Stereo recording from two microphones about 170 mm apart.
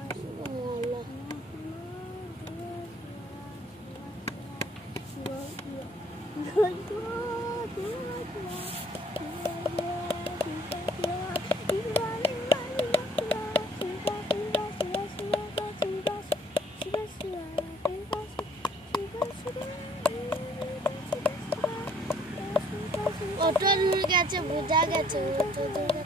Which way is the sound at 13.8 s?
30° left (ahead or behind).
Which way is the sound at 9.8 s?
35° left (ahead or behind).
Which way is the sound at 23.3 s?
25° right (ahead or behind).